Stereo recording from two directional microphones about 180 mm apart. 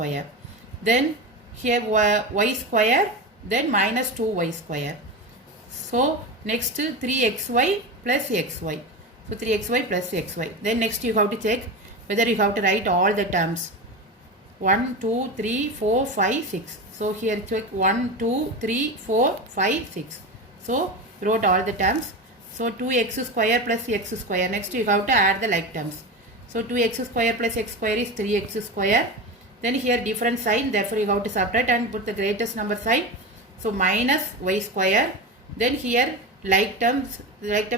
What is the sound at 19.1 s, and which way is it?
A woman's voice, 45° right (ahead or behind).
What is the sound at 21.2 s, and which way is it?
A woman's voice, 45° right (ahead or behind).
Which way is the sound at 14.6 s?
45° right (ahead or behind).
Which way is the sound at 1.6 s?
45° right (ahead or behind).